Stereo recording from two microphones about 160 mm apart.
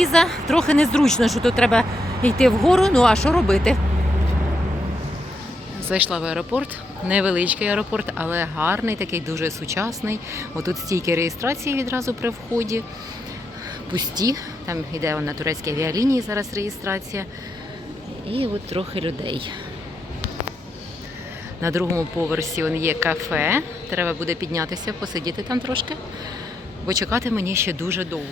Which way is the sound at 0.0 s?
Centre (ahead or behind).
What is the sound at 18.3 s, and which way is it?
Speech, 35° right (ahead or behind).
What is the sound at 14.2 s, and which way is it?
Speech, 25° right (ahead or behind).